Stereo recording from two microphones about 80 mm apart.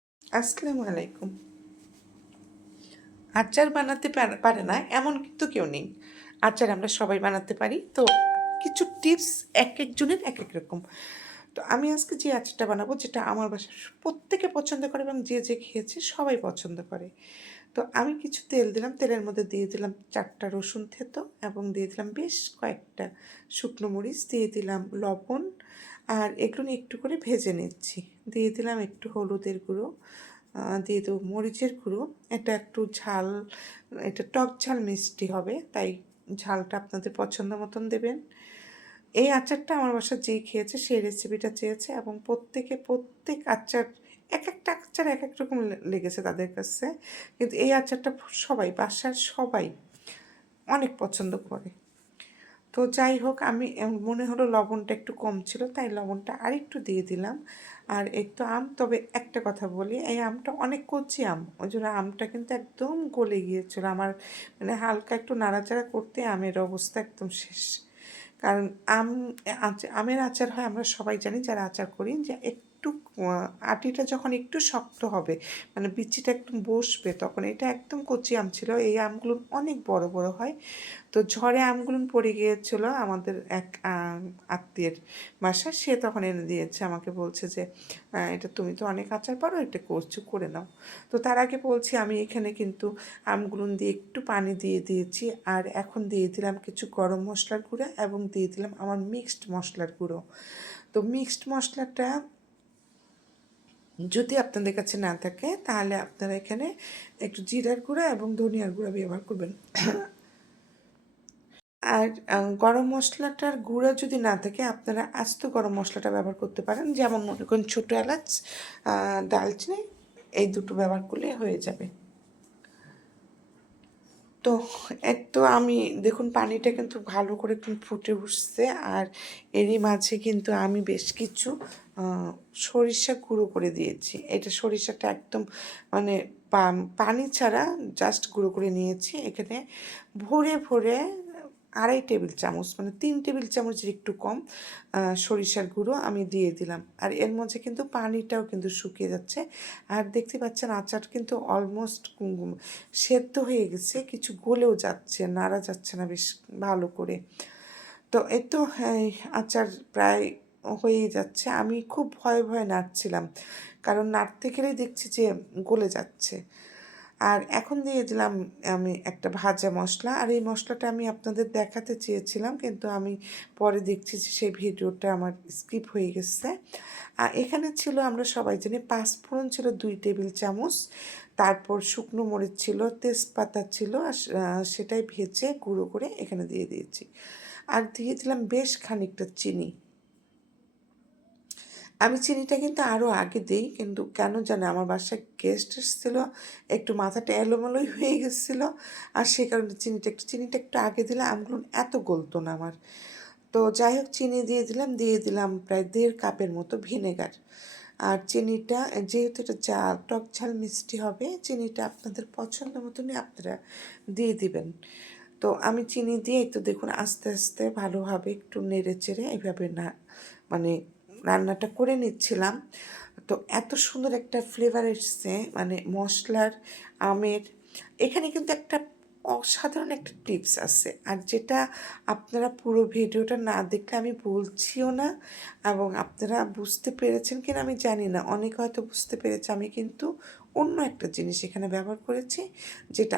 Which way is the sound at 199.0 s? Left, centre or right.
Right.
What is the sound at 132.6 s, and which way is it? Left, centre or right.
Speech, centre.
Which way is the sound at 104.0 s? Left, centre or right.
Right.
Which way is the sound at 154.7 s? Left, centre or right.
Right.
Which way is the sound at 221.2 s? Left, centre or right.
Right.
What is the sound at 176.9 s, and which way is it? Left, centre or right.
Speech, right.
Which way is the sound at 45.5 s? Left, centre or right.
Right.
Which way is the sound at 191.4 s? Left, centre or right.
Right.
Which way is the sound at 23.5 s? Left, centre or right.
Right.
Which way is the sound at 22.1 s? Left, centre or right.
Right.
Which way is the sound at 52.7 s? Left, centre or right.
Right.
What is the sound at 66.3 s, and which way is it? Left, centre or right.
A woman's voice, right.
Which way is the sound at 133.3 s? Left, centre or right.
Centre.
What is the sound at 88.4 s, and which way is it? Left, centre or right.
A woman's voice, right.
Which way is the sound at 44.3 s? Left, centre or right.
Right.